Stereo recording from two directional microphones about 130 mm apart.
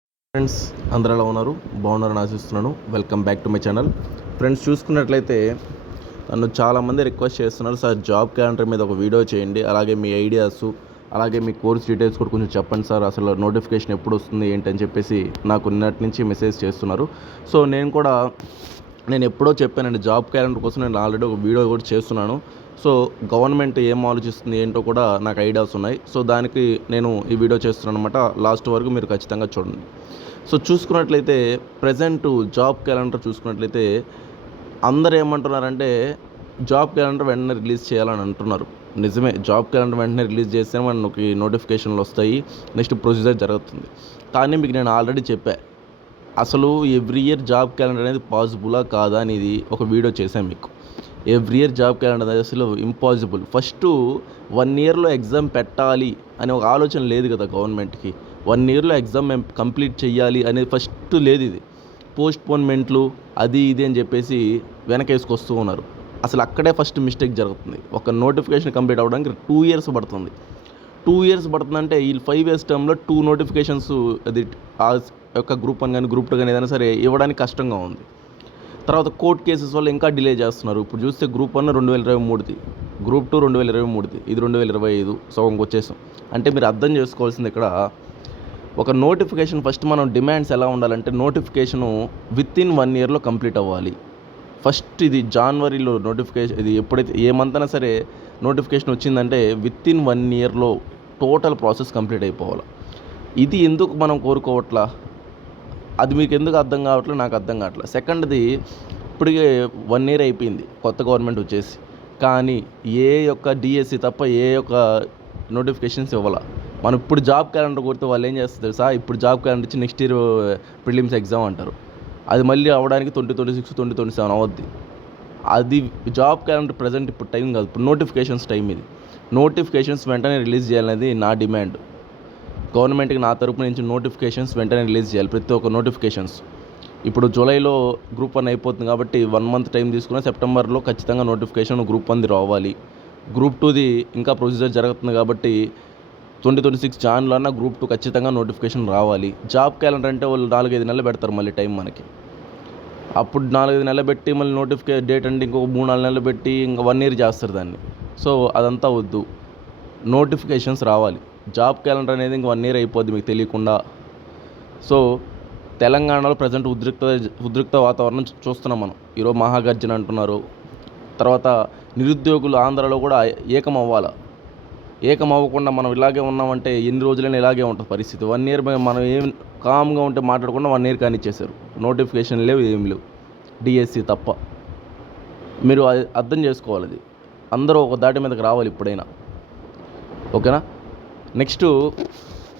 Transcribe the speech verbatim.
Friends అందరూ ఎలా ఉన్నారు? బాగున్నారని ఆశిస్తున్నాను. Welcome back to my channel. Friends చూసుకున్నట్లయితే నన్ను చాలామంది రిక్వెస్ట్ చేస్తున్నారు, సార్ జాబ్ క్యాలెండర్ మీద ఒక వీడియో చేయండి, అలాగే మీ ఐడియాస్ అలాగే మీ కోర్స్ డీటెయిల్స్ కూడా కొంచెం చెప్పండి సార్, అసలు నోటిఫికేషన్ ఎప్పుడు వస్తుంది ఏంటని చెప్పేసి నాకు నిన్నటి నుంచి మెసేజ్ చేస్తున్నారు. సో నేను కూడా నేను ఎప్పుడో చెప్పానండి, జాబ్ క్యాలెండర్ కోసం నేను ఆల్రెడీ ఒక వీడియో కూడా చేస్తున్నాను. సో గవర్నమెంట్ ఏం ఆలోచిస్తుంది ఏంటో కూడా నాకు ఐడియాస్ ఉన్నాయి. సో దానికి నేను ఈ వీడియో చేస్తున్నాను అనమాట. లాస్ట్ వరకు మీరు ఖచ్చితంగా చూడండి. సో చూసుకున్నట్లయితే ప్రజెంట్ జాబ్ క్యాలెండర్ చూసుకున్నట్లయితే అందరూ ఏమంటున్నారంటే జాబ్ క్యాలెండర్ వెంటనే రిలీజ్ చేయాలని అంటున్నారు. నిజమే, జాబ్ క్యాలెండర్ వెంటనే రిలీజ్ చేస్తే మనకి నోటిఫికేషన్లు వస్తాయి, నెక్స్ట్ ప్రొసీజర్ జరుగుతుంది. కానీ మీకు నేను ఆల్రెడీ చెప్పా, అసలు ఎవ్రీ ఇయర్ జాబ్ క్యాలెండర్ అనేది పాసిబులా కాదా అనేది ఒక వీడియో చేశాను మీకు. ఎవ్రీ ఇయర్ జాబ్ క్యాలెండర్ అనేది అసలు ఇంపాసిబుల్. ఫస్ట్ వన్ ఇయర్లో ఎగ్జామ్ పెట్టాలి అనే ఒక ఆలోచన లేదు కదా గవర్నమెంట్కి. వన్ ఇయర్లో ఎగ్జామ్ మేము కంప్లీట్ చేయాలి అనేది ఫస్ట్ లేదు. ఇది పోస్ట్ పోన్మెంట్లు అది ఇది అని చెప్పేసి వెనకేసుకొస్తూ ఉన్నారు. అసలు అక్కడే ఫస్ట్ మిస్టేక్ జరుగుతుంది. ఒక నోటిఫికేషన్ కంప్లీట్ అవ్వడానికి టూ ఇయర్స్ పడుతుంది. టూ ఇయర్స్ పడుతుందంటే ఈ ఫైవ్ ఇయర్స్ టైంలో టూ నోటిఫికేషన్స్ అది ఆ యొక్క గ్రూప్ వన్ కానీ గ్రూప్ టూ కానీ ఏదైనా సరే ఇవ్వడానికి కష్టంగా ఉంది. తర్వాత కోర్ట్ కేసెస్ వల్ల ఇంకా డిలే చేస్తున్నారు. ఇప్పుడు చూస్తే గ్రూప్ వన్ రెండు వేల ఇరవై మూడుది, గ్రూప్ టూ రెండు వేల ఇరవై మూడుది, ఇది రెండు వేల ఇరవై ఐదు సగంకి వచ్చేసాం. అంటే మీరు అర్థం చేసుకోవాల్సింది ఇక్కడ ఒక నోటిఫికేషన్ ఫస్ట్ మనం డిమాండ్స్ ఎలా ఉండాలంటే నోటిఫికేషను విత్ ఇన్ వన్ ఇయర్లో కంప్లీట్ అవ్వాలి. ఫస్ట్ ఇది జనవరిలో నోటిఫికేషన్, ఇది ఎప్పుడైతే ఏ మంత్ అయినా సరే నోటిఫికేషన్ వచ్చిందంటే విత్ ఇన్ వన్ ఇయర్లో టోటల్ ప్రాసెస్ కంప్లీట్ అయిపోవాలి. ఇది ఎందుకు మనం కోరుకోవట్లా, అది మీకు ఎందుకు అర్థం కావట్లేదు, నాకు అర్థం కావట్లేదు. సెకండ్ది, ఇప్పటికే వన్ ఇయర్ అయిపోయింది కొత్త గవర్నమెంట్ వచ్చేసి, కానీ ఏ యొక్క డిఎస్సి తప్ప ఏ యొక్క నోటిఫికేషన్స్ ఇవ్వాల. మనం ఇప్పుడు జాబ్ క్యాలెండర్ కొడితే వాళ్ళు ఏం చేస్తారు తెలుసా, ఇప్పుడు జాబ్ క్యాలెండర్ ఇచ్చి నెక్స్ట్ ఇయర్ ప్రిలిమ్స్ ఎగ్జామ్ అంటారు. అది మళ్ళీ అవ్వడానికి twenty twenty six twenty twenty seven అవద్ది. అది జాబ్ క్యాలెండర్ ప్రజెంట్ ఇప్పుడు టైం కాదు, ఇప్పుడు నోటిఫికేషన్స్ టైం. ఇది నోటిఫికేషన్స్ వెంటనే రిలీజ్ చేయాలనేది నా డిమాండ్. గవర్నమెంట్కి నా తరపు నుంచి నోటిఫికేషన్స్ వెంటనే రిలీజ్ చేయాలి. ప్రతి ఒక్క నోటిఫికేషన్స్ ఇప్పుడు జూలైలో గ్రూప్ వన్ అయిపోతుంది కాబట్టి వన్ మంత్ టైం తీసుకున్న సెప్టెంబర్లో ఖచ్చితంగా నోటిఫికేషన్ గ్రూప్ వన్ది రావాలి. గ్రూప్ టూది ఇంకా ప్రొసీజర్ జరుగుతుంది కాబట్టి ట్వంటీ ట్వంటీ సిక్స్ జాన్లో అన్న గ్రూప్ టూ ఖచ్చితంగా నోటిఫికేషన్ రావాలి. జాబ్ క్యాలెండర్ అంటే వాళ్ళు నాలుగైదు నెలలు పెడతారు మళ్ళీ టైం మనకి. అప్పుడు నాలుగైదు నెలలు పెట్టి మళ్ళీ నోటిఫికే డేట్ అంటే ఇంకొక మూడు నాలుగు నెలలు పెట్టి ఇంకా వన్ ఇయర్ చేస్తారు దాన్ని. సో అదంతా వద్దు, నోటిఫికేషన్స్ రావాలి. జాబ్ క్యాలెండర్ అనేది ఇంక వన్ ఇయర్ అయిపోద్ది మీకు తెలియకుండా. సో తెలంగాణలో ప్రజెంట్ ఉద్రిక్త ఉద్రిక్త వాతావరణం చూస్తున్నాం మనం. ఈరోజు మహాగర్జన అంటున్నారు. తర్వాత నిరుద్యోగులు ఆంధ్రాలో కూడా ఏకం అవ్వాలి. ఏకం అవ్వకుండా మనం ఇలాగే ఉన్నామంటే ఎన్ని రోజులైనా ఇలాగే ఉంటుంది పరిస్థితి. వన్ ఇయర్ మనం ఏం కామ్గా ఉంటే మాట్లాడకుండా వన్ ఇయర్ కానిచ్చేశారు. నోటిఫికేషన్ లేవు, ఏం లేవు, డిఎస్సి తప్ప. మీరు అర్థం చేసుకోవాలి. అది అందరూ ఒక దాటి మీదకి రావాలి ఇప్పుడైనా, ఓకేనా? నెక్స్ట్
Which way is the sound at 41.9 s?
20° right (ahead or behind).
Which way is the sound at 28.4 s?
20° right (ahead or behind).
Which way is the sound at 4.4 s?
10° right (ahead or behind).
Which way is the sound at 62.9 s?
25° right (ahead or behind).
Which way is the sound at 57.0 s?
30° right (ahead or behind).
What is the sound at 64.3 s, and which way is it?
Speech, 25° right (ahead or behind).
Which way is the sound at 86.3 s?
20° right (ahead or behind).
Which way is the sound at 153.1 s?
15° right (ahead or behind).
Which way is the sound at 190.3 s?
20° right (ahead or behind).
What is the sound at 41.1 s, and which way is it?
Speech, 35° right (ahead or behind).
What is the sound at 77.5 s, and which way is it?
Speech, 10° right (ahead or behind).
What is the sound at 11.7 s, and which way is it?
Speech, 10° right (ahead or behind).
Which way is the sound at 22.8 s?
15° right (ahead or behind).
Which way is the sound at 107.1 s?
20° right (ahead or behind).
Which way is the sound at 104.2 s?
15° right (ahead or behind).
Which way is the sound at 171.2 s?
20° right (ahead or behind).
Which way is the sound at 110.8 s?
15° right (ahead or behind).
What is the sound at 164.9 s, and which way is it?
Speech, 20° right (ahead or behind).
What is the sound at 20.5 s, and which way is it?
A man's voice, 15° right (ahead or behind).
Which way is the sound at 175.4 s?
35° right (ahead or behind).